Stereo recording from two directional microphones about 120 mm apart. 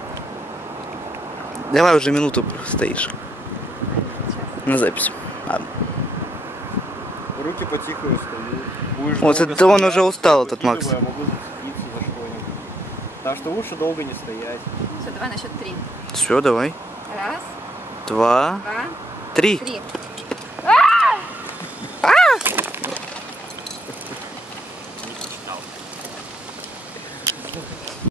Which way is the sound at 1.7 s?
Centre (ahead or behind).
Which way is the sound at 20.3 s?
5° left (ahead or behind).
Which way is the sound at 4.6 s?
15° left (ahead or behind).